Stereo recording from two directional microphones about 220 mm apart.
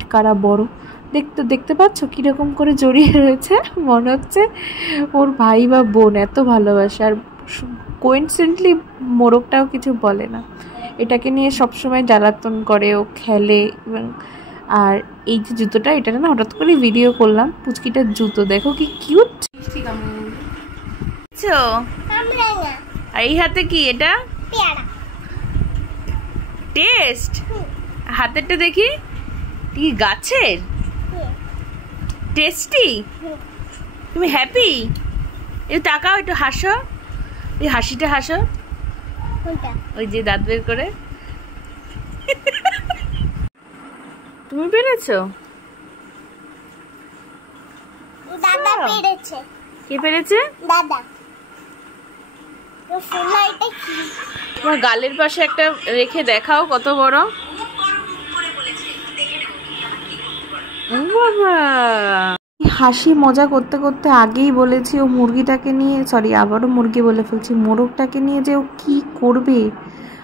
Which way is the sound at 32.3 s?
5° right (ahead or behind).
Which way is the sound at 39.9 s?
Centre (ahead or behind).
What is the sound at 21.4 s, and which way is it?
A woman's voice, 5° right (ahead or behind).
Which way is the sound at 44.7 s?
10° left (ahead or behind).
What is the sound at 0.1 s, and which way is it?
A woman's voice, 20° right (ahead or behind).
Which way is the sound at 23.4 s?
Centre (ahead or behind).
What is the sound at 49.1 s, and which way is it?
A child's voice, 45° left (ahead or behind).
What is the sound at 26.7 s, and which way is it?
A woman's voice, 10° right (ahead or behind).